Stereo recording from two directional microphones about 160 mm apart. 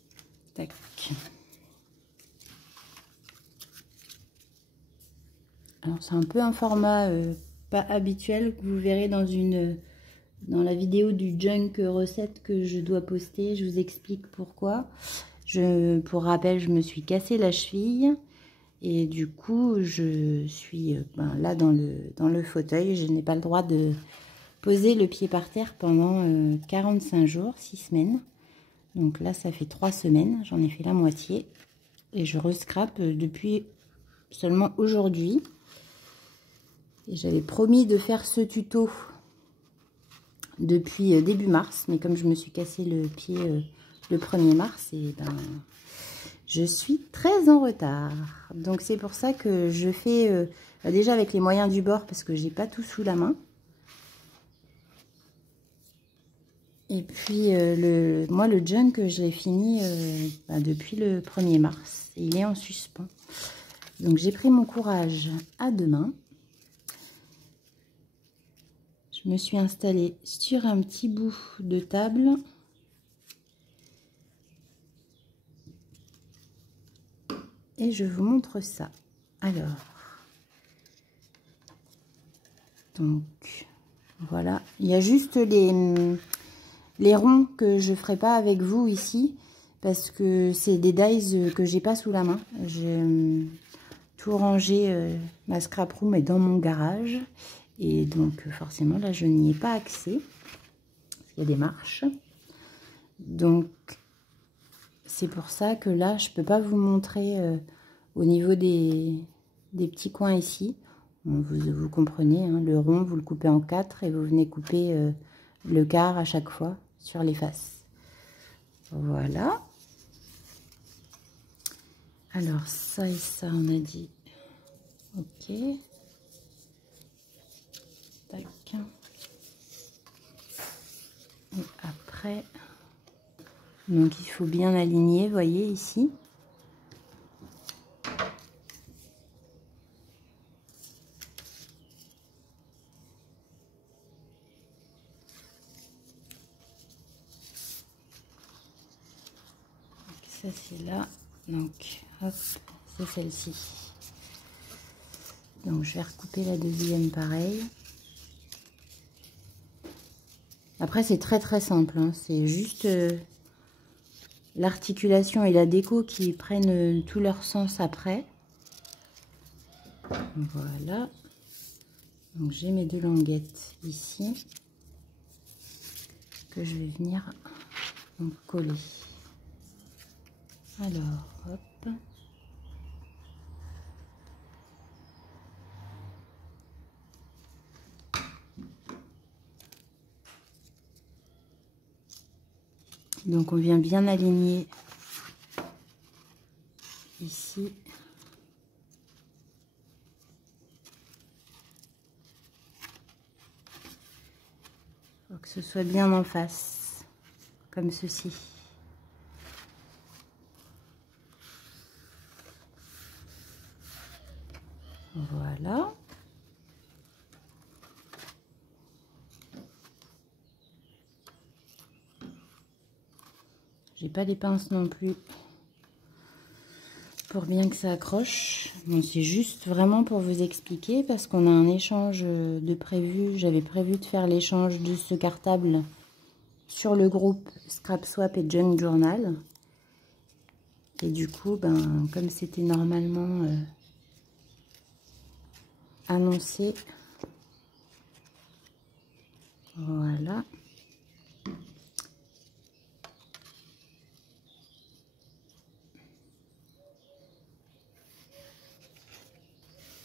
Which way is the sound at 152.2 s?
35° left (ahead or behind).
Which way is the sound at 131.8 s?
15° left (ahead or behind).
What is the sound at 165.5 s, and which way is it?
Speech, 15° left (ahead or behind).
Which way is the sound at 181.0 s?
35° left (ahead or behind).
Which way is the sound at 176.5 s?
20° left (ahead or behind).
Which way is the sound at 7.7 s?
50° left (ahead or behind).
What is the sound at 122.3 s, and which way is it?
Speech, 20° left (ahead or behind).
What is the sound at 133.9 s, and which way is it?
Speech, 15° left (ahead or behind).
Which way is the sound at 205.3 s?
15° left (ahead or behind).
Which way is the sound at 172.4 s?
25° left (ahead or behind).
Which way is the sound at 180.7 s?
20° left (ahead or behind).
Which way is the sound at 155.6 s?
15° left (ahead or behind).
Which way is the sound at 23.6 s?
40° left (ahead or behind).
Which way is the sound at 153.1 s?
30° left (ahead or behind).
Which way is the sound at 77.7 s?
20° left (ahead or behind).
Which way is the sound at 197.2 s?
15° left (ahead or behind).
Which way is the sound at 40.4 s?
25° left (ahead or behind).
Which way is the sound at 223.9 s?
25° left (ahead or behind).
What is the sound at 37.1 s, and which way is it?
Speech, 30° left (ahead or behind).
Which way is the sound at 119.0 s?
10° left (ahead or behind).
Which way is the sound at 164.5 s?
10° left (ahead or behind).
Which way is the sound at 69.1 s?
35° left (ahead or behind).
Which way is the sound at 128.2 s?
35° left (ahead or behind).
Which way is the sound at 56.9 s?
25° left (ahead or behind).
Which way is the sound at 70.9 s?
35° left (ahead or behind).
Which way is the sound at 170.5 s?
25° left (ahead or behind).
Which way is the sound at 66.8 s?
25° left (ahead or behind).